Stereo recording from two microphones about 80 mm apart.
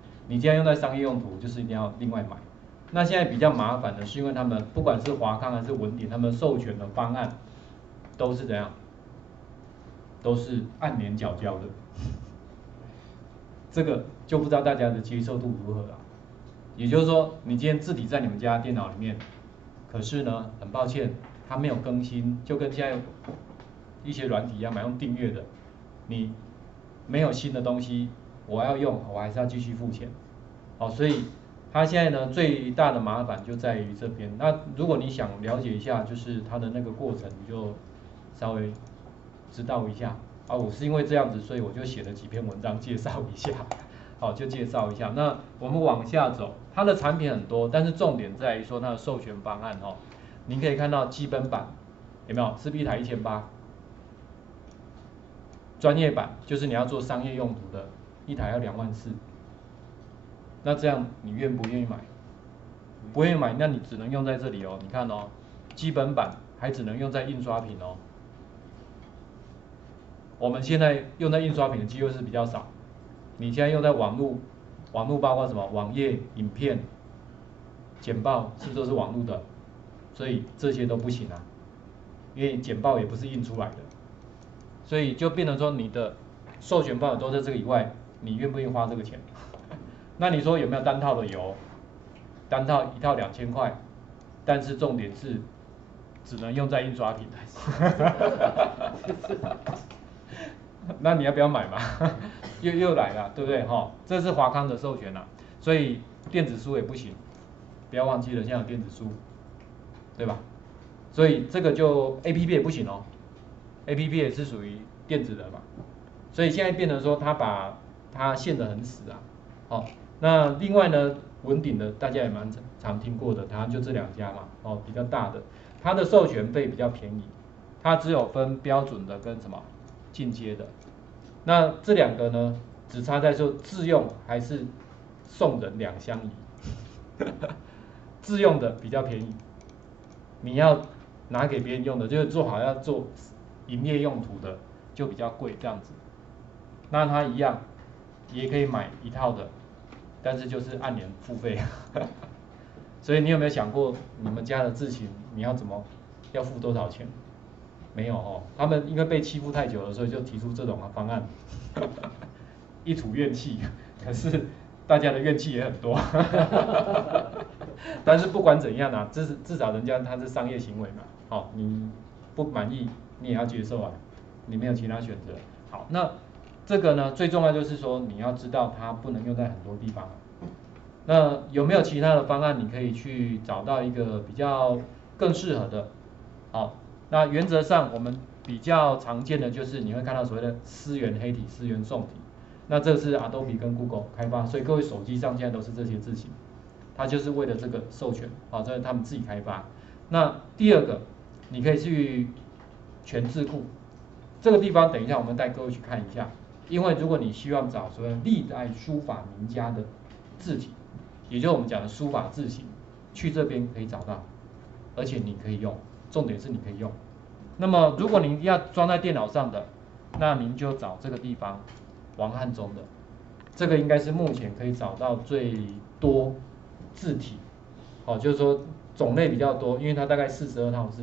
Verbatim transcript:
你既然用在商业用途，就是一定要另外买。那现在比较麻烦的是，因为他们不管是华康还是文鼎，他们授权的方案都是怎样？都是按年缴交的，这个就不知道大家的接受度如何了。也就是说，你今天字体在你们家电脑里面，可是呢，很抱歉，它没有更新，就跟现在一些软体一样，买用订阅的，你没有新的东西，我要用，我还是要继续付钱。好，所以它现在呢最大的麻烦就在于这边。那如果你想了解一下，就是它的那个过程，你就稍微知道一下啊。我是因为这样子，所以我就写了几篇文章介绍一下。好，就介绍一下。那我们往下走，它的产品很多，但是重点在于说它的授权方案哦。您可以看到基本版有没有？是不是一台一千八？专业版就是你要做商业用途的，一台要两万四。那这样你愿不愿意买？不愿意买，那你只能用在这里哦。你看哦，基本版还只能用在印刷品哦。我们现在用在印刷品的机会是比较少。你现在用在网络，网络包括什么？网页、影片、简报，是不是都是网络的？所以这些都不行啊，因为简报也不是印出来的，所以就变成说你的授权范围都在这个以外，你愿不愿意花这个钱？那你说有没有单套的？有，单套一套两千块，但是重点是只能用在印刷品。那你要不要买嘛？又又来了，对不对？哈，这是华康的授权啦，所以电子书也不行，不要忘记了，现在有电子书，对吧？所以这个就 A P P 也不行哦 ，A P P 也是属于电子的嘛，所以现在变成说它把它限得很死啊。好，那另外呢，文鼎的大家也蛮常听过的，它就这两家嘛，哦，比较大的，它的授权费比较便宜，它只有分标准的跟什么？进阶的，那这两个呢，只差在说自用还是送人两相宜。自用的比较便宜，你要拿给别人用的，就是做好要做营业用途的，就比较贵这样子。那它一样也可以买一套的，但是就是按年付费。所以你有没有想过，你们家的字型你要怎么要付多少钱？没有哦，他们因为被欺负太久了，所以就提出这种方案，一吐怨气。可是大家的怨气也很多，但是不管怎样啊，至至少人家他是商业行为嘛，好、哦，你不满意你也要接受啊，你没有其他选择。好，那这个呢最重要就是说你要知道它不能用在很多地方。那有没有其他的方案？你可以去找到一个比较更适合的，好。那原则上，我们比较常见的就是你会看到所谓的思源黑体、思源宋体，那这是 Adobe 跟 Google 开发，所以各位手机上现在都是这些字型，它就是为了这个授权，啊，这是他们自己开发。那第二个，你可以去全字库，这个地方等一下我们带各位去看一下，因为如果你希望找所谓历代书法名家的字体，也就是我们讲的书法字型，去这边可以找到，而且你可以用。重点是你可以用，那么如果您要装在电脑上的，那您就找这个地方，王汉中的，这个应该是目前可以找到最多字体，好，就是说种类比较多，因为它大概四十二套字。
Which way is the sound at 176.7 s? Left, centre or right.
Centre.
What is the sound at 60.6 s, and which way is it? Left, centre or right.
Speech, centre.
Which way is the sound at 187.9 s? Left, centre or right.
Centre.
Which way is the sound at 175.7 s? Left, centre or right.
Centre.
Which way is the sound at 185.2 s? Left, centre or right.
Centre.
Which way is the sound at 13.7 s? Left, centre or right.
Centre.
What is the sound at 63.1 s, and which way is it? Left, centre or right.
Speech, centre.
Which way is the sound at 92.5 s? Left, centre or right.
Centre.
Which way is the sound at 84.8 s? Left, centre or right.
Centre.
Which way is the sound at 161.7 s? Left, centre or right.
Centre.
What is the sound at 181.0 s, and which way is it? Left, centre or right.
Speech, centre.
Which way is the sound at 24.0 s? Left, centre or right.
Centre.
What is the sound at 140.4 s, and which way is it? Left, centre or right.
A man's voice, centre.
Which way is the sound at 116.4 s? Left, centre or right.
Centre.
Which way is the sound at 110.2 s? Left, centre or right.
Centre.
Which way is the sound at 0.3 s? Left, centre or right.
Centre.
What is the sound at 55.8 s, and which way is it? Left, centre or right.
Speech, centre.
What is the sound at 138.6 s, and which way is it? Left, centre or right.
A man's voice, centre.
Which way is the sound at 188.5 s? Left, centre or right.
Centre.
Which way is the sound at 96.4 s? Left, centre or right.
Centre.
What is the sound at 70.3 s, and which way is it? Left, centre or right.
A man's voice, centre.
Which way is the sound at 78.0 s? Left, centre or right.
Centre.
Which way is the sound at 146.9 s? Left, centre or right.
Centre.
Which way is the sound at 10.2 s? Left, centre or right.
Centre.